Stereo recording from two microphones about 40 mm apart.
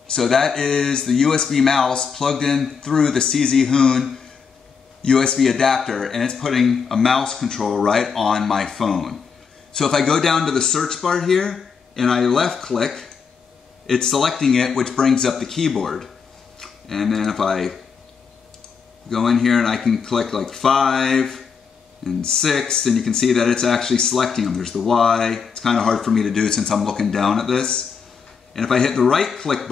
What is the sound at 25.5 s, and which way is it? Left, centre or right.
Speech, centre.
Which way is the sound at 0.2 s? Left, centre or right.
Centre.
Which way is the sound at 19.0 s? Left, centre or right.
Centre.